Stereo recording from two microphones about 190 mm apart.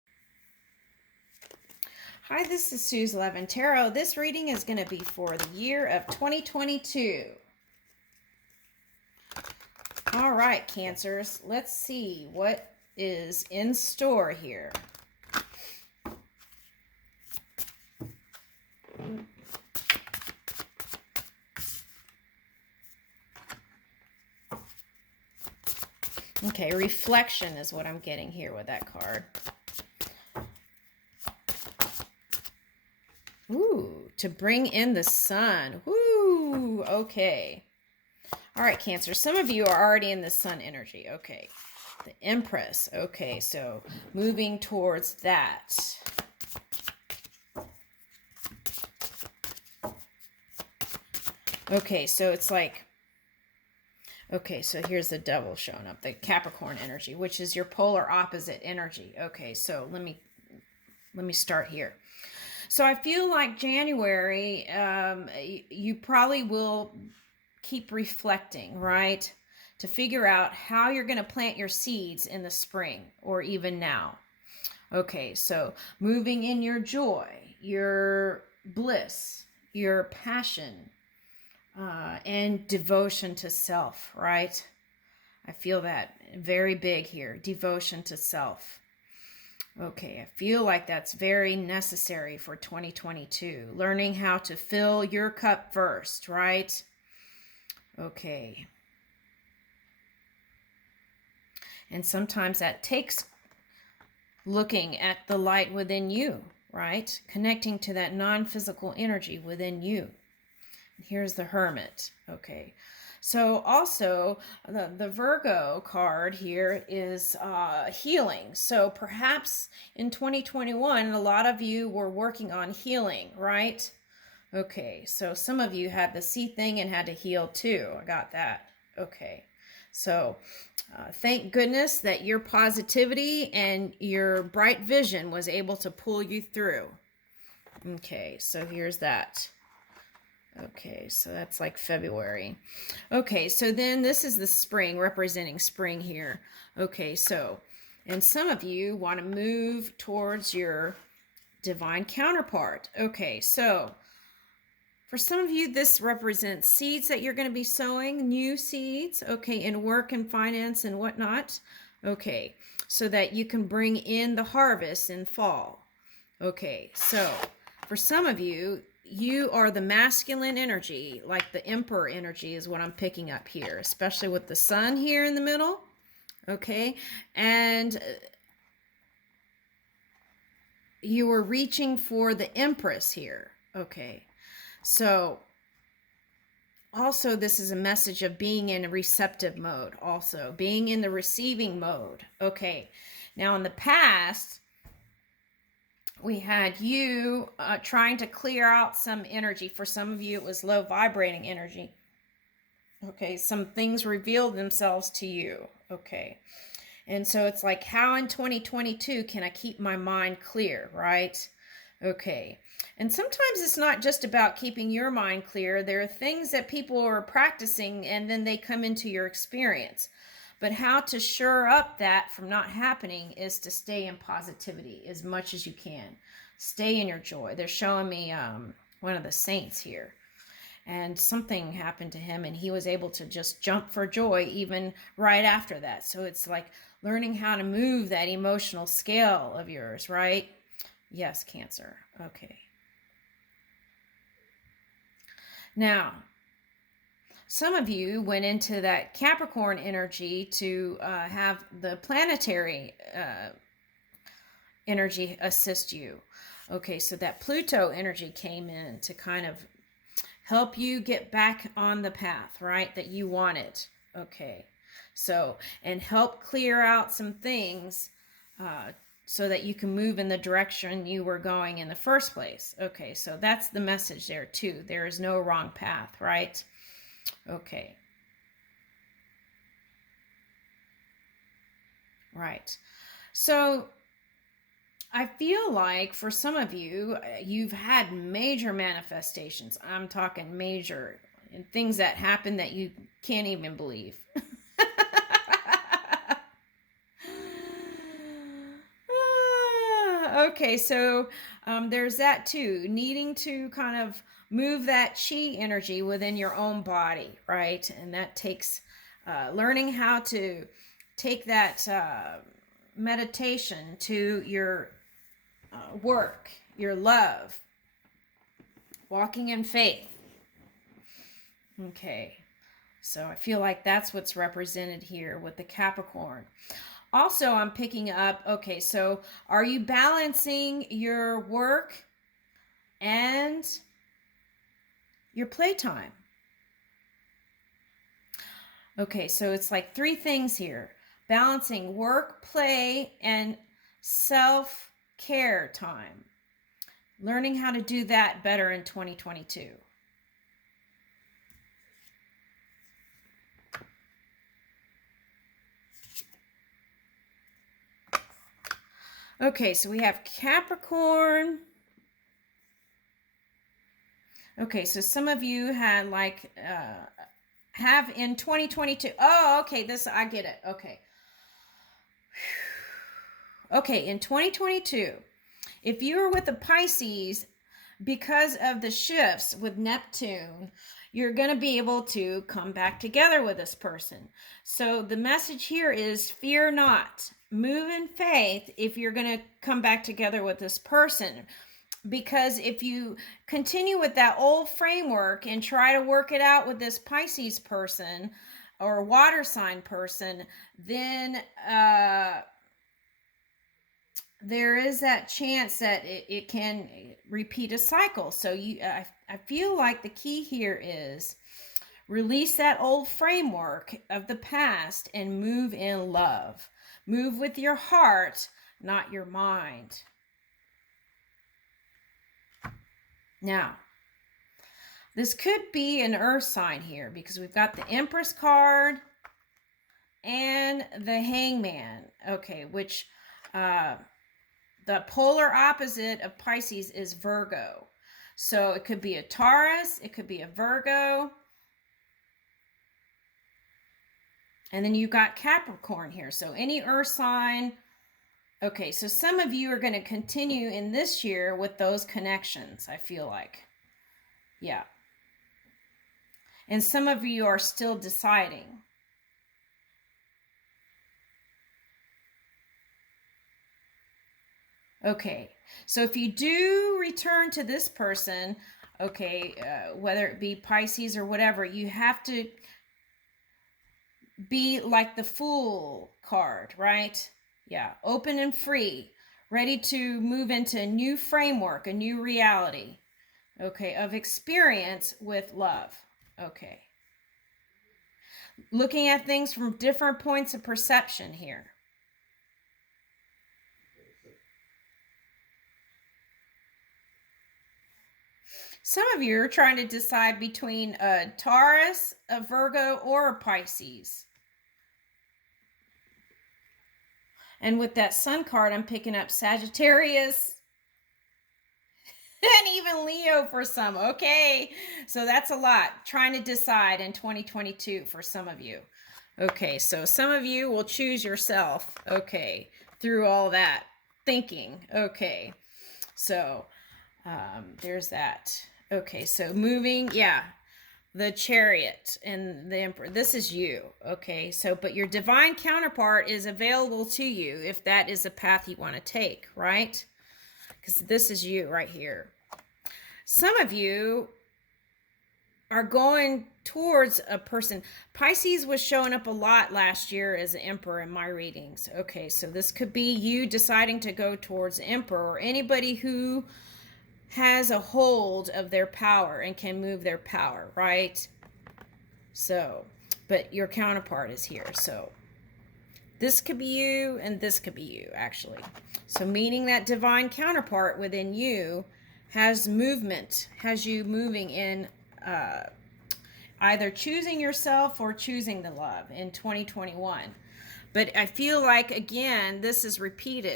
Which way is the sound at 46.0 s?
30° left (ahead or behind).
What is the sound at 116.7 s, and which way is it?
Speech, 55° left (ahead or behind).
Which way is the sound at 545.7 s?
60° left (ahead or behind).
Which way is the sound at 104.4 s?
55° left (ahead or behind).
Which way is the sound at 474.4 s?
50° left (ahead or behind).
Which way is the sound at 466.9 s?
50° left (ahead or behind).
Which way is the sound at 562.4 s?
55° left (ahead or behind).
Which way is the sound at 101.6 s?
55° left (ahead or behind).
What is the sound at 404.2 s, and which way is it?
A woman's voice, 55° left (ahead or behind).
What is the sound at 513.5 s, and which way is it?
A woman's voice, 55° left (ahead or behind).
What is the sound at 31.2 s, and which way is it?
Chopping, 15° left (ahead or behind).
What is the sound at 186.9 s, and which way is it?
A woman's voice, 55° left (ahead or behind).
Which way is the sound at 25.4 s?
25° left (ahead or behind).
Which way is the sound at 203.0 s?
55° left (ahead or behind).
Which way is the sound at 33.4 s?
55° left (ahead or behind).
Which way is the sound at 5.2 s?
45° left (ahead or behind).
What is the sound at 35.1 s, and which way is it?
Speech, 55° left (ahead or behind).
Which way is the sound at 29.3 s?
25° left (ahead or behind).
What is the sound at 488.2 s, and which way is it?
Speech, 55° left (ahead or behind).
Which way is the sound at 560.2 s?
55° left (ahead or behind).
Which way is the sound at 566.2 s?
60° left (ahead or behind).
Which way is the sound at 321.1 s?
55° left (ahead or behind).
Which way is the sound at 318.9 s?
60° left (ahead or behind).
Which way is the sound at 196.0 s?
55° left (ahead or behind).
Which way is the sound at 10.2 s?
55° left (ahead or behind).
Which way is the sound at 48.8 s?
25° left (ahead or behind).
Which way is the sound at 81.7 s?
55° left (ahead or behind).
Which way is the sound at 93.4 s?
55° left (ahead or behind).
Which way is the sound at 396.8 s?
55° left (ahead or behind).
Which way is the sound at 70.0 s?
50° left (ahead or behind).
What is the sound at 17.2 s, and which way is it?
Shuffling cards, 30° left (ahead or behind).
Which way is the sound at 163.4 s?
55° left (ahead or behind).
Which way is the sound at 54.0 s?
50° left (ahead or behind).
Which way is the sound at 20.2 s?
20° left (ahead or behind).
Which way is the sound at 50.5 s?
25° left (ahead or behind).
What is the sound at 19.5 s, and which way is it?
Shuffling cards, 20° left (ahead or behind).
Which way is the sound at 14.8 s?
30° left (ahead or behind).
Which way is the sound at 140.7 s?
50° left (ahead or behind).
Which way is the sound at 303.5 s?
55° left (ahead or behind).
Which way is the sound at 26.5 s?
50° left (ahead or behind).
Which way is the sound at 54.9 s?
50° left (ahead or behind).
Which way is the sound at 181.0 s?
55° left (ahead or behind).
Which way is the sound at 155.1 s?
55° left (ahead or behind).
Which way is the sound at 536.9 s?
60° left (ahead or behind).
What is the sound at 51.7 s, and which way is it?
Speech, 50° left (ahead or behind).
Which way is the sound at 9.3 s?
25° left (ahead or behind).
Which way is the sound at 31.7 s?
25° left (ahead or behind).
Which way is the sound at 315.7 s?
45° left (ahead or behind).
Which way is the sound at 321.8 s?
55° left (ahead or behind).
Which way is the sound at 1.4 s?
45° left (ahead or behind).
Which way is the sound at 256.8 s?
55° left (ahead or behind).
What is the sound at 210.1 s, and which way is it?
Speech, 55° left (ahead or behind).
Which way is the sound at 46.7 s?
30° left (ahead or behind).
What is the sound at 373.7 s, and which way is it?
A woman's voice, 55° left (ahead or behind).